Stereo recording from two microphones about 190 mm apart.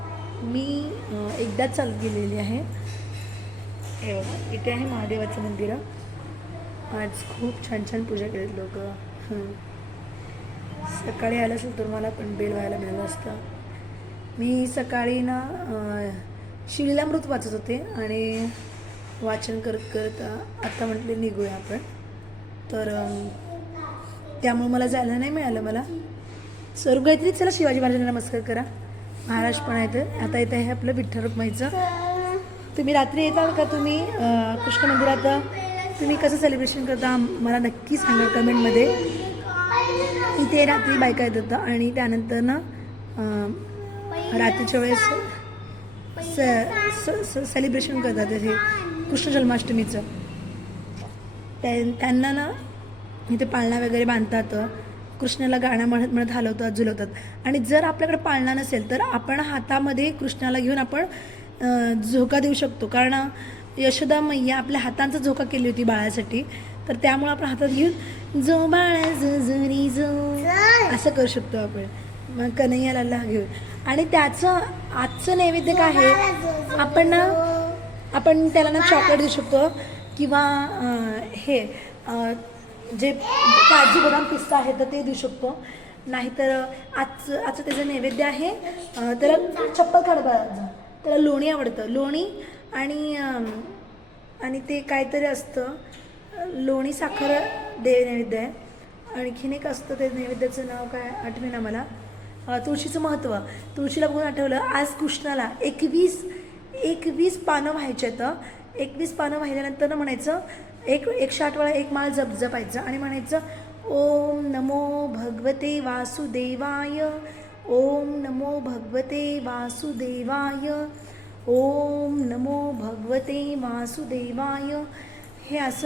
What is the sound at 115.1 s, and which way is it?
A woman's voice, 15° right (ahead or behind).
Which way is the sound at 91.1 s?
5° left (ahead or behind).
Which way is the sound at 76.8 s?
20° right (ahead or behind).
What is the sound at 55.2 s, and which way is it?
A woman's voice, 20° right (ahead or behind).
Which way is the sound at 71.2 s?
25° right (ahead or behind).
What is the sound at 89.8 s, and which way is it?
A woman's voice, 20° left (ahead or behind).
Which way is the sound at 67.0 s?
20° right (ahead or behind).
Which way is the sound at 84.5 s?
10° left (ahead or behind).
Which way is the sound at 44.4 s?
15° right (ahead or behind).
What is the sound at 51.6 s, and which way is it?
A woman's voice, 10° right (ahead or behind).